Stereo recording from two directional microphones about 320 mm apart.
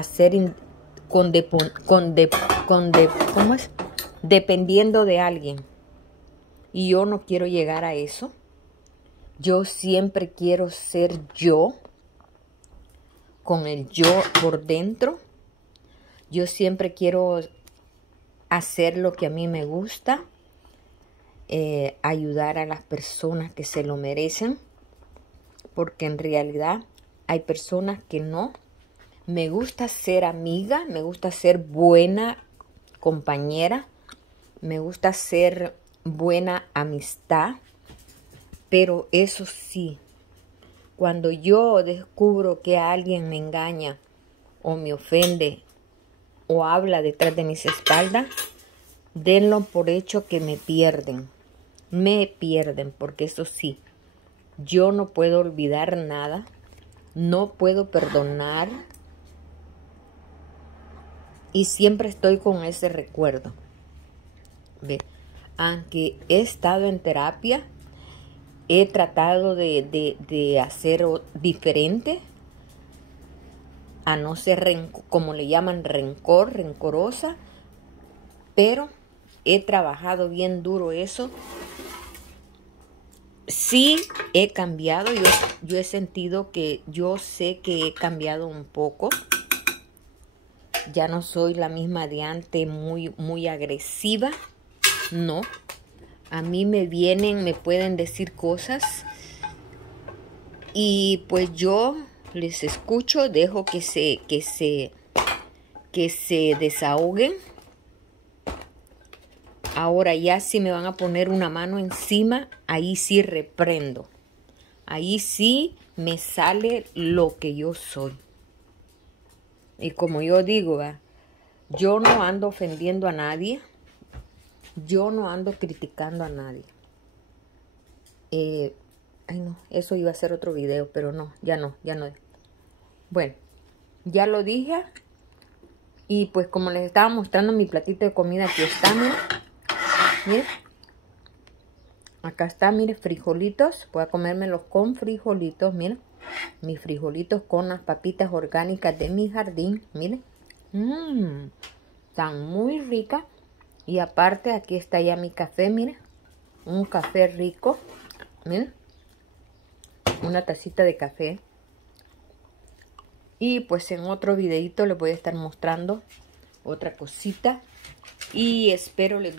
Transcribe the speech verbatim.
ser in, con, de, con, de, con de, ¿cómo es? Dependiendo de alguien. Y yo no quiero llegar a eso. Yo siempre quiero ser yo, con el yo por dentro. Yo siempre quiero hacer lo que a mí me gusta, eh, ayudar a las personas que se lo merecen, porque en realidad hay personas que no. Me gusta ser amiga, me gusta ser buena compañera, me gusta ser buena amistad, pero eso sí, cuando yo descubro que alguien me engaña o me ofende o habla detrás de mis espaldas, denlo por hecho que me pierden, me pierden, porque eso sí, yo no puedo olvidar nada, no puedo perdonar y siempre estoy con ese recuerdo. ¿Ve? Aunque he estado en terapia, he tratado de, de, de hacer diferente, a no ser, como le llaman, rencor, rencorosa, pero he trabajado bien duro eso. Sí he cambiado, yo, yo he sentido que yo sé que he cambiado un poco. Ya no soy la misma de antes, muy, muy agresiva. No, a mí me vienen, me pueden decir cosas y pues yo les escucho, dejo que se, que se, que se desahoguen. Ahora ya si me van a poner una mano encima, ahí sí reprendo. Ahí sí me sale lo que yo soy. Y como yo digo, ¿eh? yo no ando ofendiendo a nadie. Yo no ando criticando a nadie. Eh, ay no, eso iba a ser otro video, pero no, ya no, ya no. Bueno, ya lo dije. Y pues como les estaba mostrando mi platito de comida, aquí está, miren. Miren. Acá está, miren, frijolitos. Voy a comérmelos con frijolitos, miren. Mis frijolitos con las papitas orgánicas de mi jardín, miren. Mmm, están muy ricas. Y aparte aquí está ya mi café, miren. Un café rico. Miren. Una tacita de café. Y pues en otro videito les voy a estar mostrando otra cosita. Y espero les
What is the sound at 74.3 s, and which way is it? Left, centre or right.
Speech, centre.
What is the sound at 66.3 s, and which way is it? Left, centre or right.
Speech, centre.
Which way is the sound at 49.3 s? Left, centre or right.
Centre.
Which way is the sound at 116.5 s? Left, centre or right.
Left.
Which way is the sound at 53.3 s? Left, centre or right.
Centre.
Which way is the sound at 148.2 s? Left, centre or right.
Right.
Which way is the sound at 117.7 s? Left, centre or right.
Centre.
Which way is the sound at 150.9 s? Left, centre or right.
Right.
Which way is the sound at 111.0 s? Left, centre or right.
Left.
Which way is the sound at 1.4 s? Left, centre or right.
Left.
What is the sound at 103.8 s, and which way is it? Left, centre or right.
Speech, left.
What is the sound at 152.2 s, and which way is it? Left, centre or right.
Speech, centre.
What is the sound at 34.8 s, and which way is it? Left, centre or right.
Speech, centre.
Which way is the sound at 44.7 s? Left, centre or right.
Centre.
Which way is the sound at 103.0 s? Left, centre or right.
Centre.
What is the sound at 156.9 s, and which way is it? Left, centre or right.
Speech, right.